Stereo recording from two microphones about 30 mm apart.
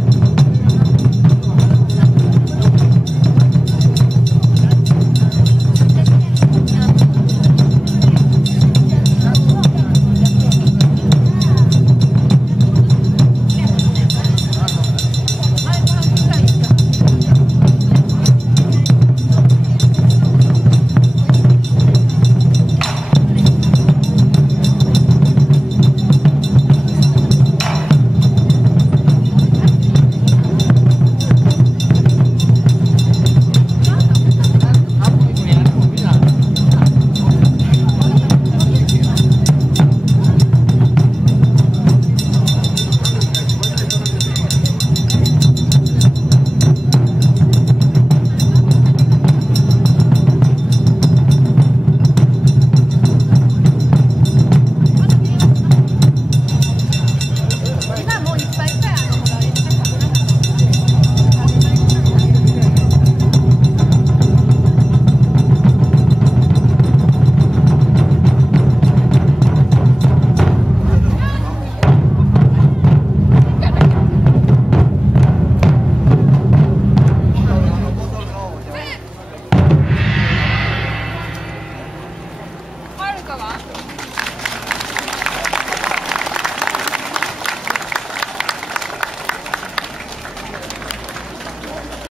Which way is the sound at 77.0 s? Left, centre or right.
Centre.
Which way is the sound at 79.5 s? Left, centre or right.
Centre.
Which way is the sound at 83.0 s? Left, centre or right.
Centre.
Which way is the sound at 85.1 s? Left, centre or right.
Centre.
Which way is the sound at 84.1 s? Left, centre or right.
Centre.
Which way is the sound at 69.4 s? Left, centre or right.
Centre.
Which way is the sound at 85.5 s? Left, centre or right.
Centre.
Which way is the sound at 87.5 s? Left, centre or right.
Centre.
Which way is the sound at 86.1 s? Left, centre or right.
Right.